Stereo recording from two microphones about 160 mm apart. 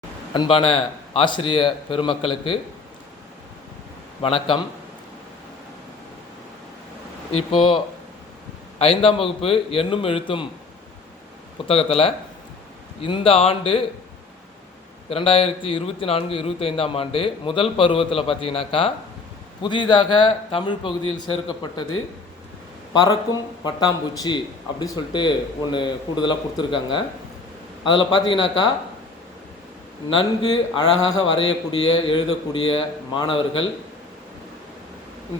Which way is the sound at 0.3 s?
35° left (ahead or behind).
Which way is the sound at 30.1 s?
25° left (ahead or behind).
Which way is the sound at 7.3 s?
35° left (ahead or behind).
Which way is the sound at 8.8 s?
35° left (ahead or behind).